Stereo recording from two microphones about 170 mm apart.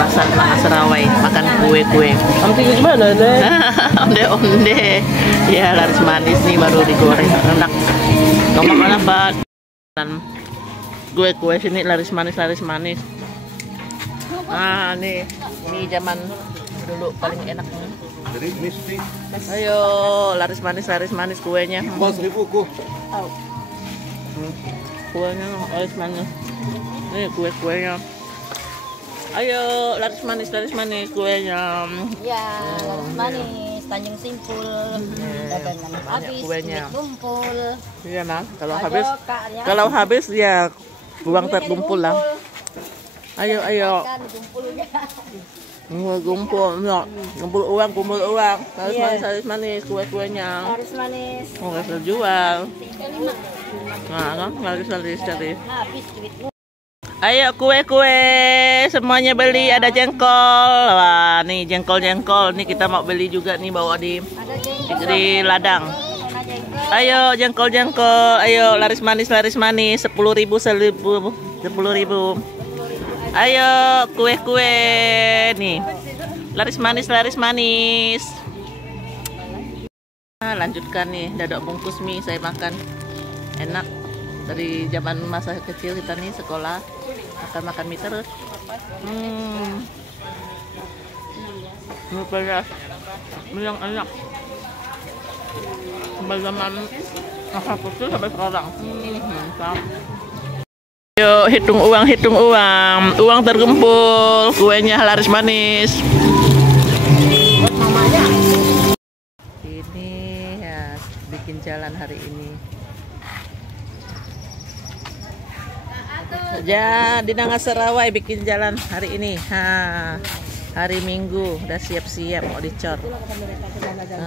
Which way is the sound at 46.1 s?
20° right (ahead or behind).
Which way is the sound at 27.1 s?
25° right (ahead or behind).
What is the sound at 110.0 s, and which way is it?
Mantra, 20° right (ahead or behind).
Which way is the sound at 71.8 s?
15° right (ahead or behind).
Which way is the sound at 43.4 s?
20° right (ahead or behind).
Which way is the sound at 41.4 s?
10° right (ahead or behind).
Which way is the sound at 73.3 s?
5° right (ahead or behind).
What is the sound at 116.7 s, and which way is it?
Speech, 25° right (ahead or behind).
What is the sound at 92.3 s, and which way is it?
Speech, 15° left (ahead or behind).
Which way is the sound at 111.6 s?
15° right (ahead or behind).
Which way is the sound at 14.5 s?
10° right (ahead or behind).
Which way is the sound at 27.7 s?
10° right (ahead or behind).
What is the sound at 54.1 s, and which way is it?
Speech, 10° right (ahead or behind).